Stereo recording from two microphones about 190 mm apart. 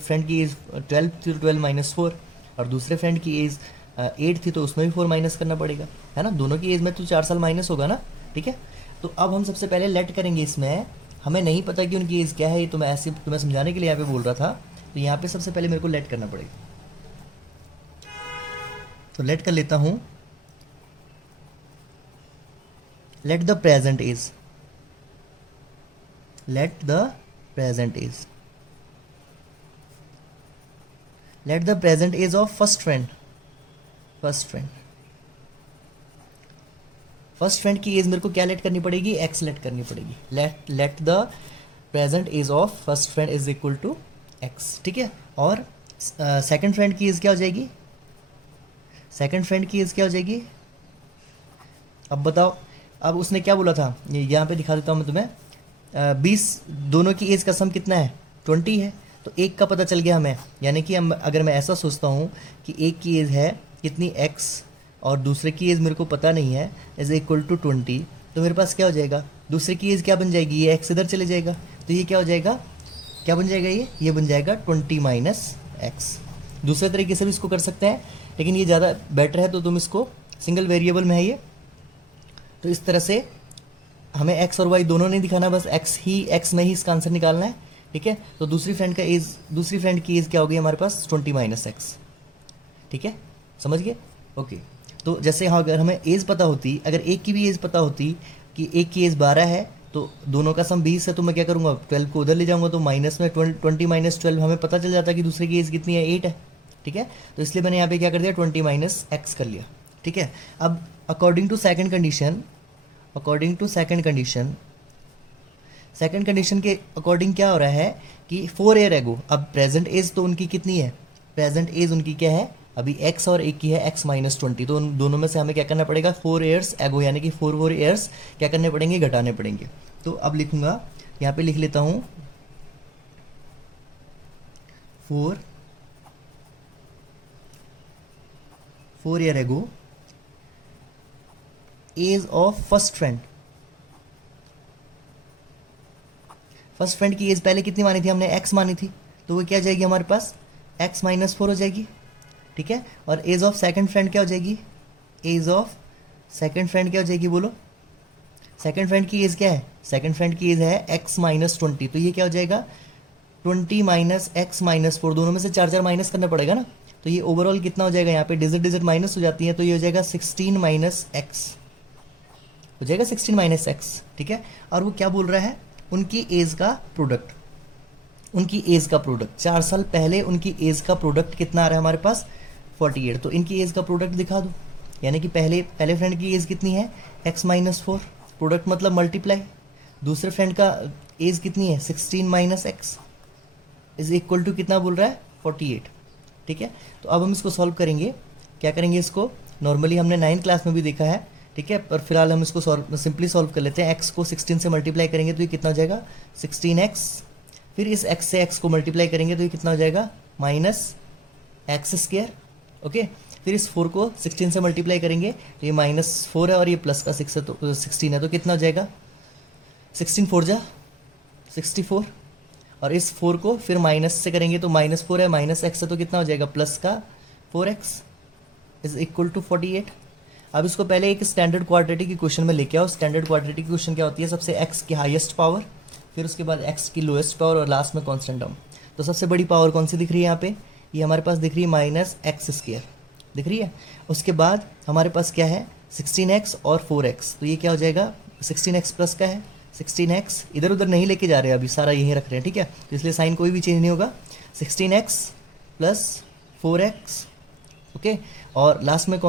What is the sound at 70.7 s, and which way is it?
Speech, 35° right (ahead or behind).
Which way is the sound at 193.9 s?
35° right (ahead or behind).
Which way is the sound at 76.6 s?
35° right (ahead or behind).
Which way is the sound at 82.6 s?
35° right (ahead or behind).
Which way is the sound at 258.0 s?
35° right (ahead or behind).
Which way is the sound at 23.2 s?
45° right (ahead or behind).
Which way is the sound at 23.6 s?
45° right (ahead or behind).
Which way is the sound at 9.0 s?
35° right (ahead or behind).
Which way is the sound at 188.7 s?
35° right (ahead or behind).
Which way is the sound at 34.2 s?
40° right (ahead or behind).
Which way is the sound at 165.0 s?
40° right (ahead or behind).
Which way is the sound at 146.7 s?
40° right (ahead or behind).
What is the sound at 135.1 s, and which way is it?
Speech, 50° right (ahead or behind).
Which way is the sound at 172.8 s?
30° right (ahead or behind).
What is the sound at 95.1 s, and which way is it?
Speech, 40° right (ahead or behind).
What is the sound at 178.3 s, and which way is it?
Speech, 35° right (ahead or behind).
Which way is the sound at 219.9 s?
35° right (ahead or behind).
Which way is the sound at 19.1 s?
45° right (ahead or behind).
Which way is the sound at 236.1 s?
30° right (ahead or behind).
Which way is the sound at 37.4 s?
40° right (ahead or behind).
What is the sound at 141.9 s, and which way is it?
A woman's voice, 40° right (ahead or behind).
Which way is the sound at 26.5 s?
50° right (ahead or behind).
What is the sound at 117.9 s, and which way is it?
Speech, 40° right (ahead or behind).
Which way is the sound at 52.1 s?
40° right (ahead or behind).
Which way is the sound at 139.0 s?
45° right (ahead or behind).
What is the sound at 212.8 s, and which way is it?
Speech, 35° right (ahead or behind).